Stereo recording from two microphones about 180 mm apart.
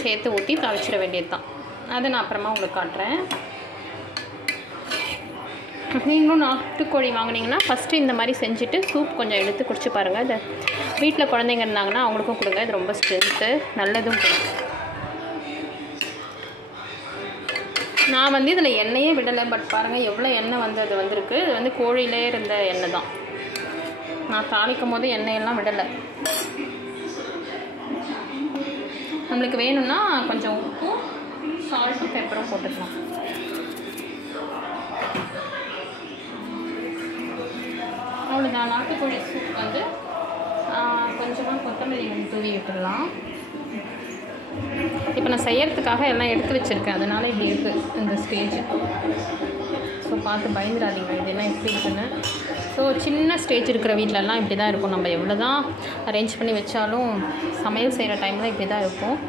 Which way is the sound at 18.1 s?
5° right (ahead or behind).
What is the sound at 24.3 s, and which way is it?
A woman's voice, 15° right (ahead or behind).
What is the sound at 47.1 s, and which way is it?
A woman's voice, 15° right (ahead or behind).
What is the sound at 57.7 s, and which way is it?
A woman's voice, centre (ahead or behind).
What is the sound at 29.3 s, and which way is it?
A woman's voice, 5° right (ahead or behind).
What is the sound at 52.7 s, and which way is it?
A woman's voice, 10° right (ahead or behind).